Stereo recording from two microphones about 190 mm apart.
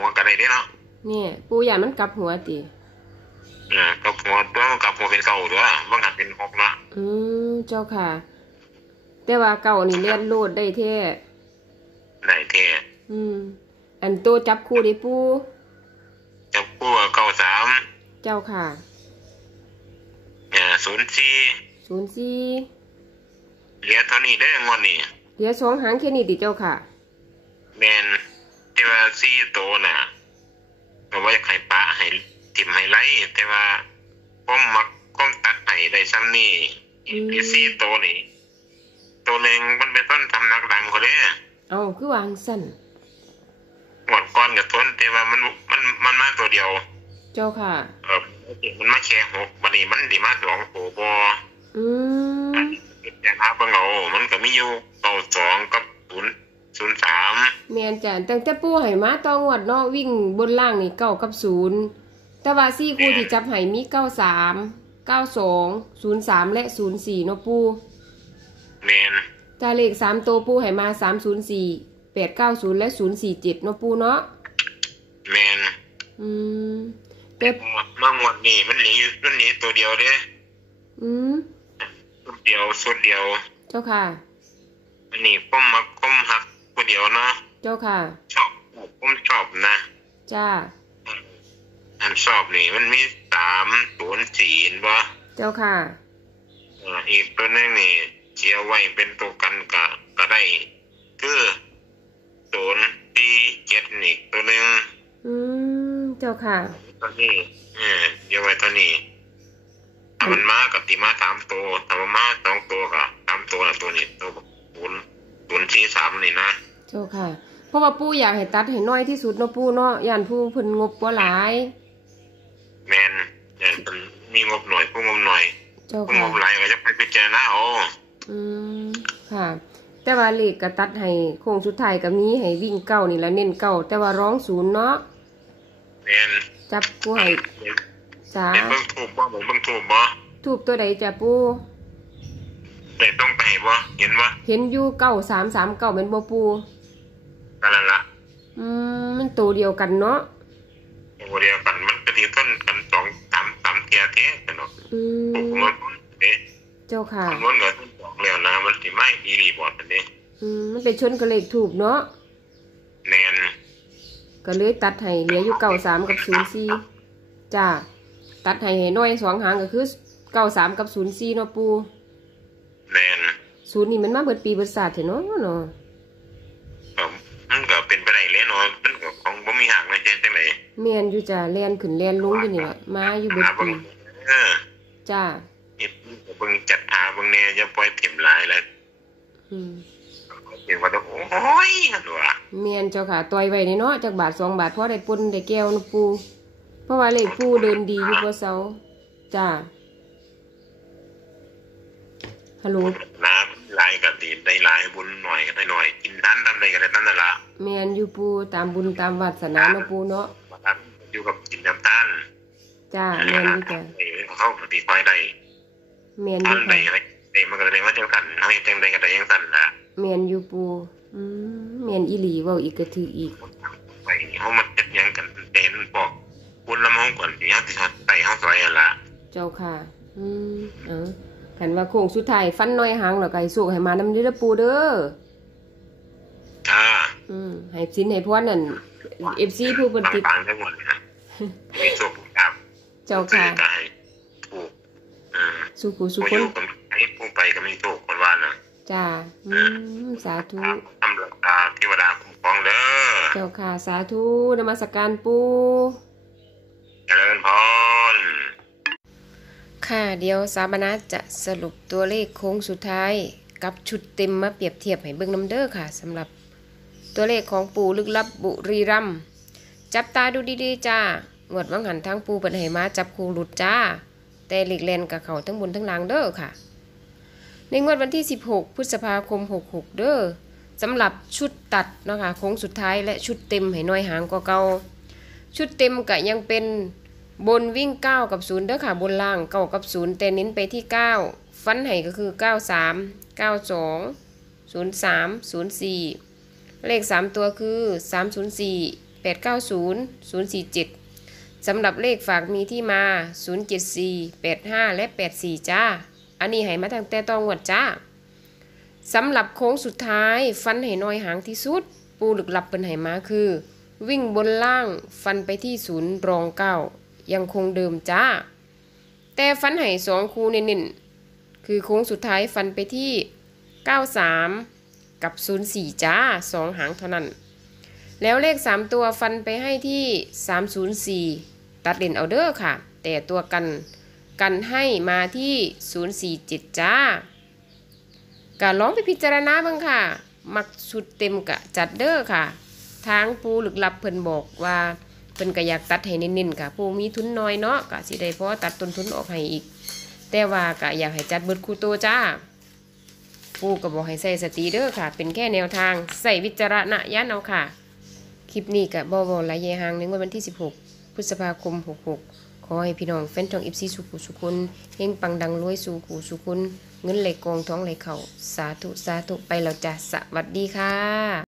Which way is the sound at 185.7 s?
Centre (ahead or behind).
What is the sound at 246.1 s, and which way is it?
Speech, centre (ahead or behind).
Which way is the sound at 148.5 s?
15° right (ahead or behind).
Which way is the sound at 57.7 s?
25° right (ahead or behind).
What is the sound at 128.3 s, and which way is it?
A woman's voice, 20° right (ahead or behind).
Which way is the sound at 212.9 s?
15° right (ahead or behind).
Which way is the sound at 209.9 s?
25° right (ahead or behind).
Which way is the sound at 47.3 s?
25° right (ahead or behind).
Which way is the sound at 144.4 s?
20° right (ahead or behind).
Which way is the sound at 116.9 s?
25° right (ahead or behind).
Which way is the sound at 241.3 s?
25° right (ahead or behind).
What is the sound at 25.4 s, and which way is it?
A woman's voice, 15° right (ahead or behind).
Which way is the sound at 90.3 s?
25° right (ahead or behind).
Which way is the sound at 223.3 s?
Centre (ahead or behind).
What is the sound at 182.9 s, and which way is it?
Speech, 25° right (ahead or behind).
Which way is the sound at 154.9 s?
15° right (ahead or behind).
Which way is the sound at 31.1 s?
Centre (ahead or behind).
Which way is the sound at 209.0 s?
20° right (ahead or behind).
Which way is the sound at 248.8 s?
20° right (ahead or behind).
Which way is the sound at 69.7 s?
25° right (ahead or behind).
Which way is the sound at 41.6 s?
25° right (ahead or behind).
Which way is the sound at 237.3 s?
25° right (ahead or behind).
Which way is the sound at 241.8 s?
Centre (ahead or behind).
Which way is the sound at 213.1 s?
Centre (ahead or behind).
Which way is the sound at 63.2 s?
25° right (ahead or behind).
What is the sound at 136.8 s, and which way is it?
Speech, centre (ahead or behind).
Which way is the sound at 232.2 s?
25° right (ahead or behind).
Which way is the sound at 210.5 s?
Centre (ahead or behind).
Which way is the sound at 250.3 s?
25° right (ahead or behind).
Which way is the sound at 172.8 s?
Centre (ahead or behind).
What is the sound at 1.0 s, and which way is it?
Speech, 20° right (ahead or behind).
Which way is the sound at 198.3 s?
25° right (ahead or behind).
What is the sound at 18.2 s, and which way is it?
Speech, 20° right (ahead or behind).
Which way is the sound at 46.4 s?
Centre (ahead or behind).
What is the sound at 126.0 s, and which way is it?
Speech, centre (ahead or behind).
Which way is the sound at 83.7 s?
25° right (ahead or behind).